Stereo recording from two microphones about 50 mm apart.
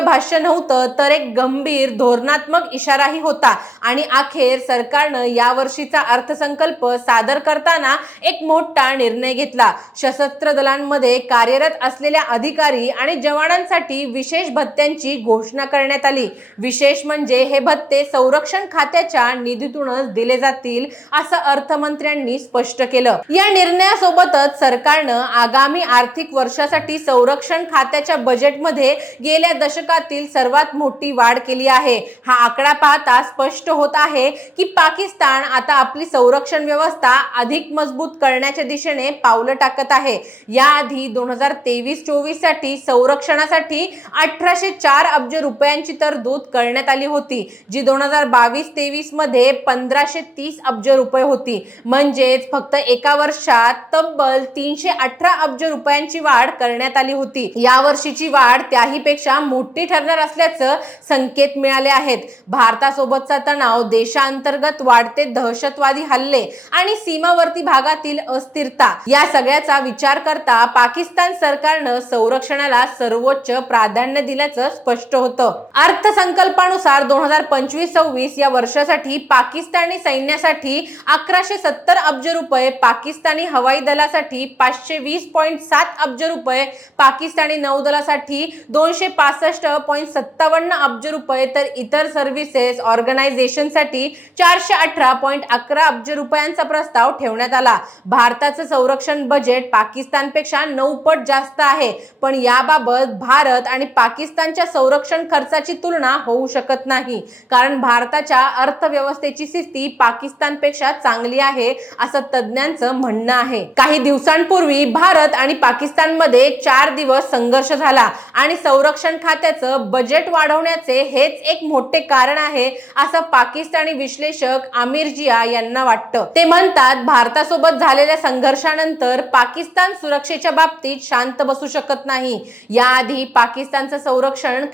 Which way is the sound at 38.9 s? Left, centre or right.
Right.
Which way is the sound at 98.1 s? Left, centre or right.
Right.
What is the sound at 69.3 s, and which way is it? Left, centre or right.
Speech, right.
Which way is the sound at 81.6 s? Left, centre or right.
Right.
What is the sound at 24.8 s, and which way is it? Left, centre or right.
A woman's voice, right.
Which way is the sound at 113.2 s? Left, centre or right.
Right.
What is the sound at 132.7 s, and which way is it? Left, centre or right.
A woman's voice, right.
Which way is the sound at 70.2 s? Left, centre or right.
Right.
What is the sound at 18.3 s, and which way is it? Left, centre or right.
A woman's voice, right.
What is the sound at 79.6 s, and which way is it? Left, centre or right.
A woman's voice, right.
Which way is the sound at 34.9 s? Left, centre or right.
Right.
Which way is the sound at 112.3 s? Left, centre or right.
Right.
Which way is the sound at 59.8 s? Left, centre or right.
Right.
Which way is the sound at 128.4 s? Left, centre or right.
Right.